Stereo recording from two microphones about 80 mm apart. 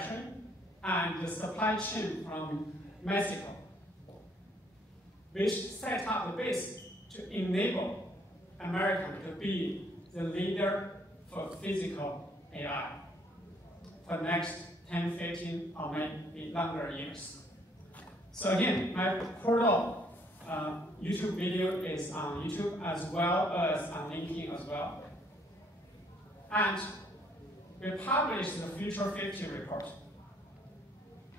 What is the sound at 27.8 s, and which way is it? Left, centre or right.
A man's voice, left.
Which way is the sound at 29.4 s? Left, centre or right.
Left.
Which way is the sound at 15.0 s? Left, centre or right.
Left.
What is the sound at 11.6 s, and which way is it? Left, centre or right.
A man's voice, left.